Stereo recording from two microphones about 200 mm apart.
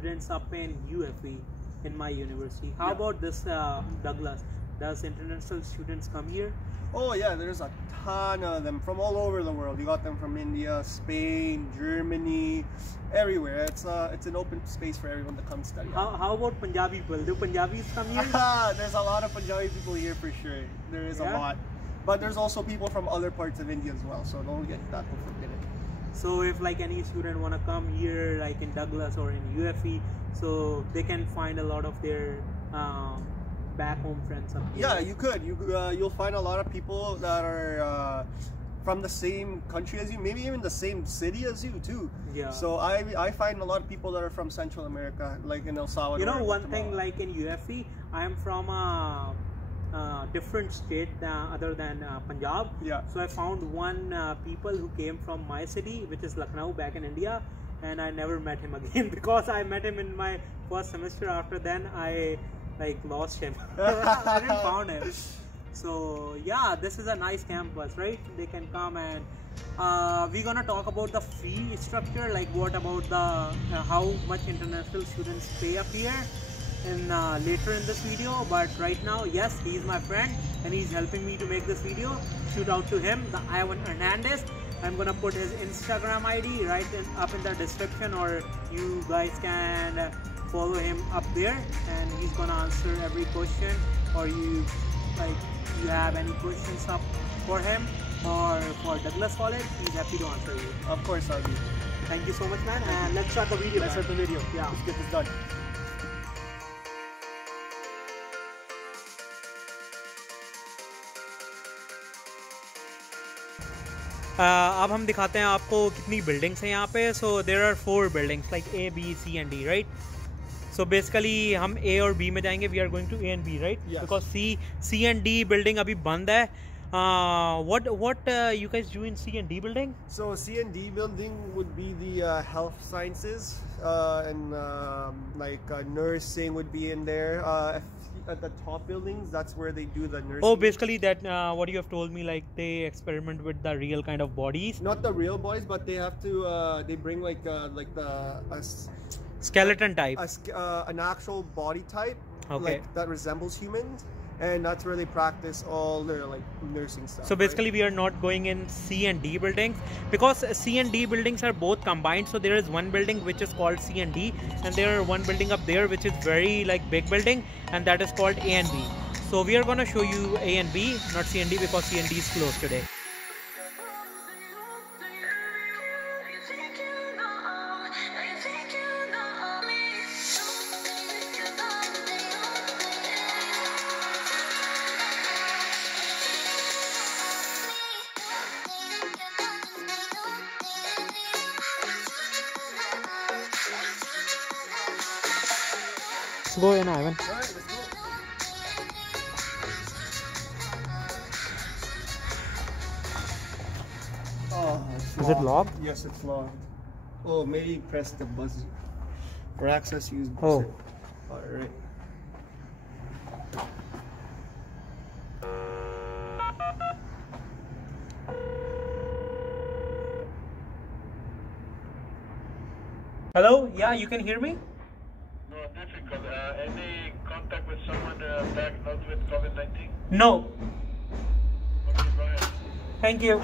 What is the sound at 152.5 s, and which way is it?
Speech, 5° right (ahead or behind).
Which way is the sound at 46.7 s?
15° right (ahead or behind).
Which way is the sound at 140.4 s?
Centre (ahead or behind).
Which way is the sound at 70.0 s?
15° right (ahead or behind).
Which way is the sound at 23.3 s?
10° left (ahead or behind).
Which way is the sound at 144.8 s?
25° left (ahead or behind).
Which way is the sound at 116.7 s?
Centre (ahead or behind).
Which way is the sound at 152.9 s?
15° left (ahead or behind).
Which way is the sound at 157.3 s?
Centre (ahead or behind).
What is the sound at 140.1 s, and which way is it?
Speech, 10° left (ahead or behind).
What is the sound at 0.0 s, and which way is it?
Speech, 15° right (ahead or behind).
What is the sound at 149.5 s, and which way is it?
Speech, 5° right (ahead or behind).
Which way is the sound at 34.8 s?
15° left (ahead or behind).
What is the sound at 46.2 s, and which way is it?
Speech, 15° right (ahead or behind).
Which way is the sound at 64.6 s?
15° right (ahead or behind).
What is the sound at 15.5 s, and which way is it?
Speech, 15° right (ahead or behind).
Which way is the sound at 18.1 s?
15° left (ahead or behind).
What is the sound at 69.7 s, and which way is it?
Music, 15° right (ahead or behind).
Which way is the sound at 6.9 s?
15° left (ahead or behind).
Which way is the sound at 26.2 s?
15° right (ahead or behind).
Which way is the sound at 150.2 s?
15° left (ahead or behind).